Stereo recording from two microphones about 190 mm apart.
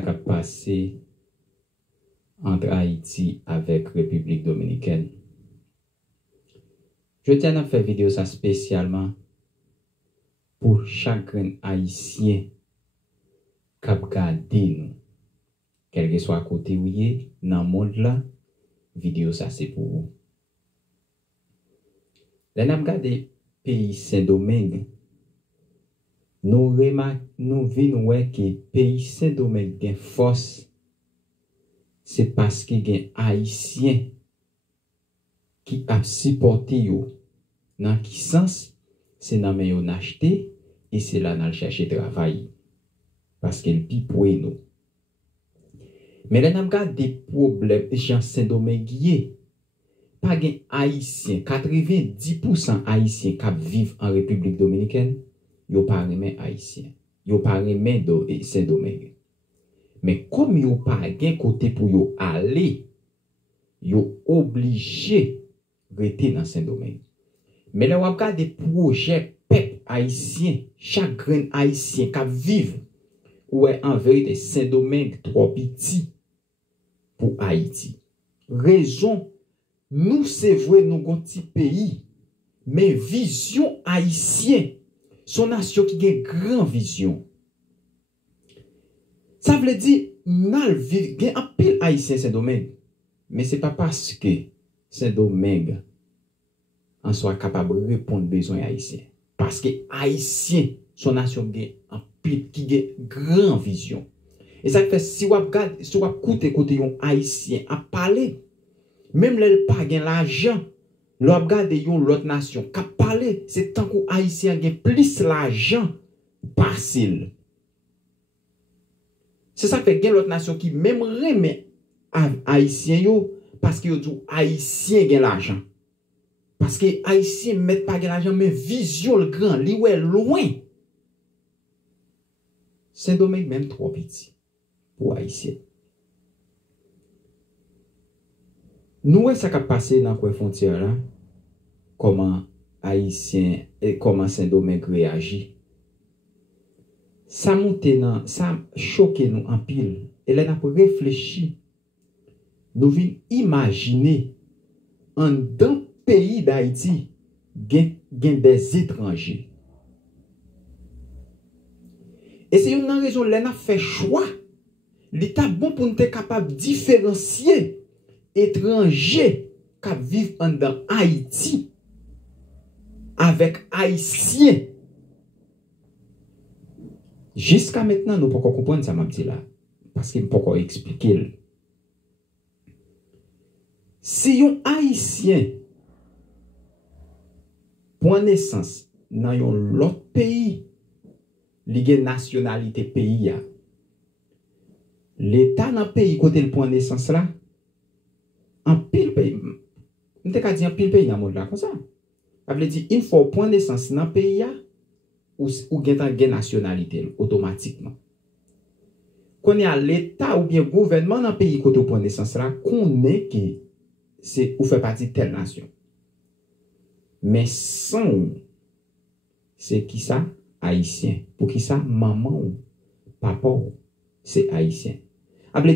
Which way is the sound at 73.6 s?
30° left (ahead or behind).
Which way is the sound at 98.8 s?
30° left (ahead or behind).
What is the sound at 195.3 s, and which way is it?
Speech, 30° left (ahead or behind).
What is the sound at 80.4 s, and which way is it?
Speech, 30° left (ahead or behind).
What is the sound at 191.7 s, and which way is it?
Speech, 30° left (ahead or behind).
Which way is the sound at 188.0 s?
30° left (ahead or behind).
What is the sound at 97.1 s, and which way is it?
Speech, 30° left (ahead or behind).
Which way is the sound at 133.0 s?
5° right (ahead or behind).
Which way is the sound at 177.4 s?
30° left (ahead or behind).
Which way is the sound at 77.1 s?
30° left (ahead or behind).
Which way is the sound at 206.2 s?
30° left (ahead or behind).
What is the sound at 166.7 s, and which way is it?
Speech, 30° left (ahead or behind).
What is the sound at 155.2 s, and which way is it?
Speech, 30° left (ahead or behind).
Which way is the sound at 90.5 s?
30° left (ahead or behind).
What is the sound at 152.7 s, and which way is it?
Speech, 30° left (ahead or behind).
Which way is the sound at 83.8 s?
30° left (ahead or behind).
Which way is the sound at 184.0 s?
30° left (ahead or behind).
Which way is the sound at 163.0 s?
30° left (ahead or behind).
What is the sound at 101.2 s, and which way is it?
Speech, centre (ahead or behind).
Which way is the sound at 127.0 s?
Centre (ahead or behind).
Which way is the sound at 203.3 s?
30° left (ahead or behind).